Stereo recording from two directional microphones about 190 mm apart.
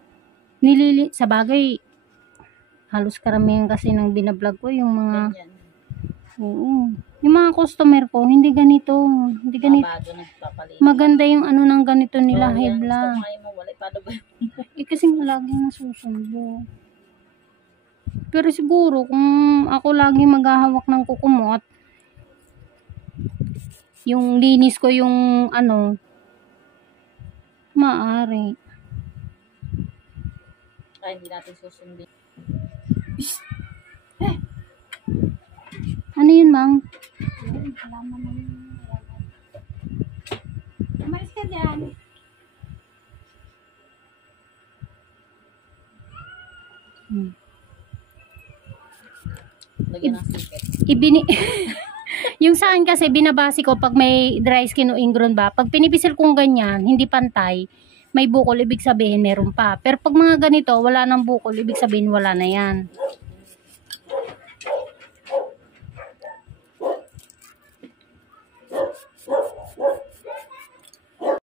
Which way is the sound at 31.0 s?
55° left (ahead or behind).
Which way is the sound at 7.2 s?
70° right (ahead or behind).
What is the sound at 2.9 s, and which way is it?
Speech, 65° right (ahead or behind).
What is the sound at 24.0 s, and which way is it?
Speech, 60° right (ahead or behind).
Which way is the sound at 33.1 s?
25° right (ahead or behind).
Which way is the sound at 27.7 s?
60° right (ahead or behind).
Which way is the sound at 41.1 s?
25° right (ahead or behind).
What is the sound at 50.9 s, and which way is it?
A woman's voice, 55° right (ahead or behind).